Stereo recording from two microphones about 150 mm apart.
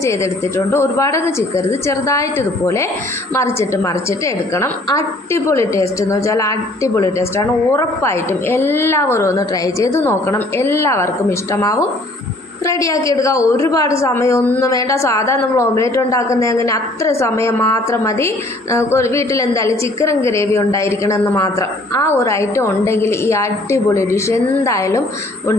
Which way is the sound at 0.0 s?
20° left (ahead or behind).